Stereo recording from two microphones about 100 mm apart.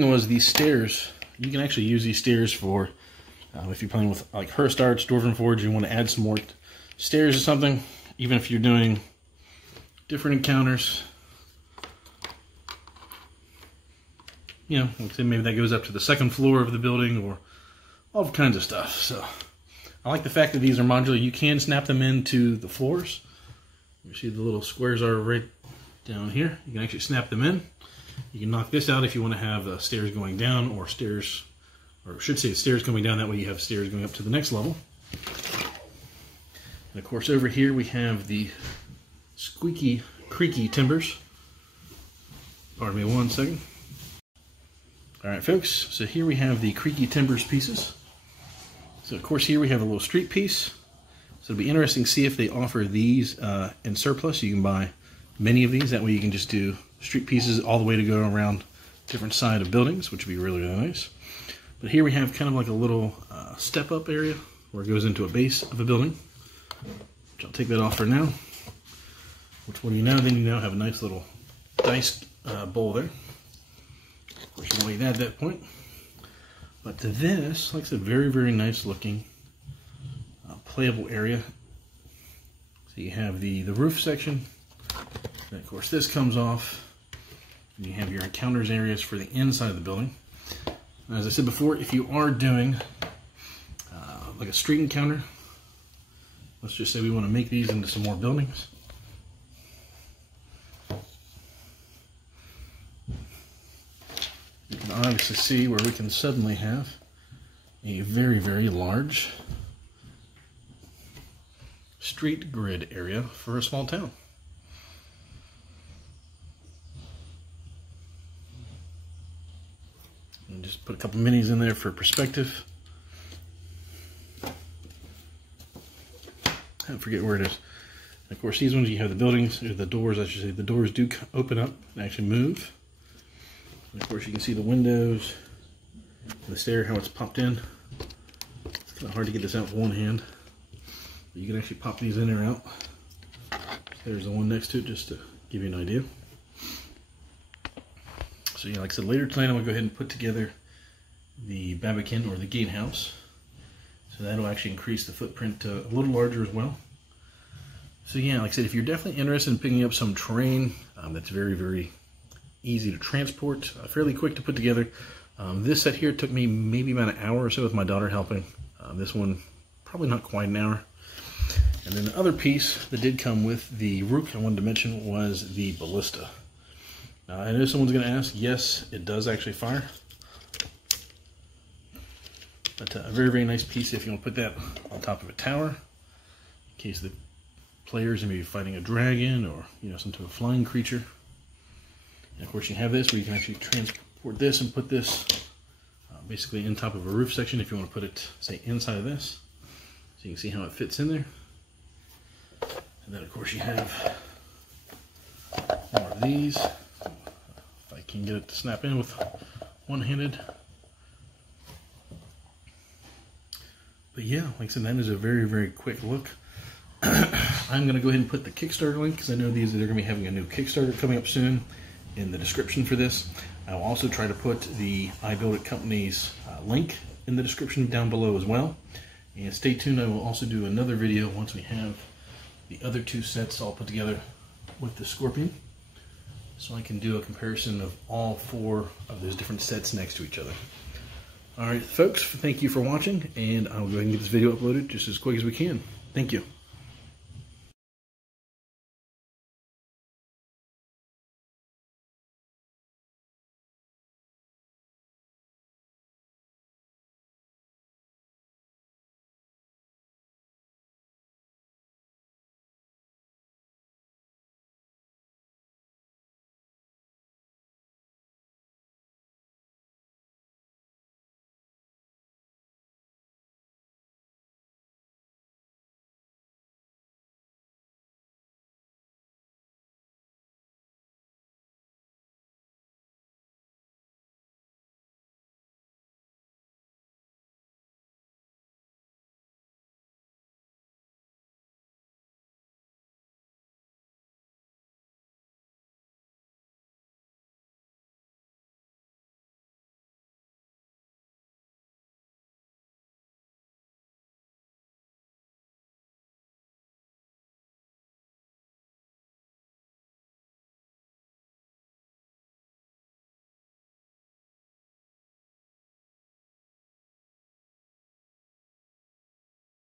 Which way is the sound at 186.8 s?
10° right (ahead or behind).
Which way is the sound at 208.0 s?
10° right (ahead or behind).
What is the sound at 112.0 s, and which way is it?
Speech, 5° right (ahead or behind).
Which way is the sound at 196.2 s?
5° right (ahead or behind).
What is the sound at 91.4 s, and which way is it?
Speech, 20° right (ahead or behind).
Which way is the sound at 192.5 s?
20° right (ahead or behind).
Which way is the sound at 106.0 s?
45° right (ahead or behind).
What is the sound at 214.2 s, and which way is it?
Speech, 15° right (ahead or behind).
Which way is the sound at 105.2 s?
35° right (ahead or behind).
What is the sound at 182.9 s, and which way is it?
Speech, 5° right (ahead or behind).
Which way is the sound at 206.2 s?
10° right (ahead or behind).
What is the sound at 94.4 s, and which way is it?
Speech, 15° right (ahead or behind).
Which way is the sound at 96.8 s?
25° right (ahead or behind).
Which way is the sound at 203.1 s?
15° right (ahead or behind).